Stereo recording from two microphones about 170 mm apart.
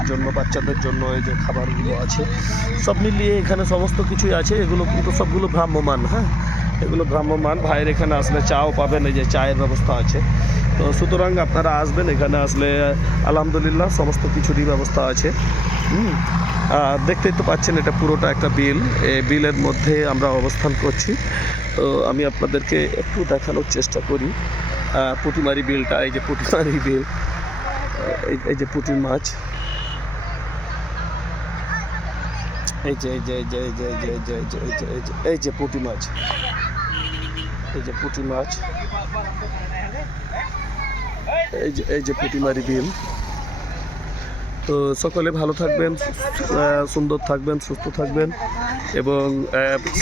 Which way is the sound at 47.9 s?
20° left (ahead or behind).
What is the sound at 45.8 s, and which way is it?
Speech, 25° left (ahead or behind).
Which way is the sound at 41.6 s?
5° left (ahead or behind).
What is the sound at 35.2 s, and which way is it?
Speech, 10° left (ahead or behind).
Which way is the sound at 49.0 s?
10° left (ahead or behind).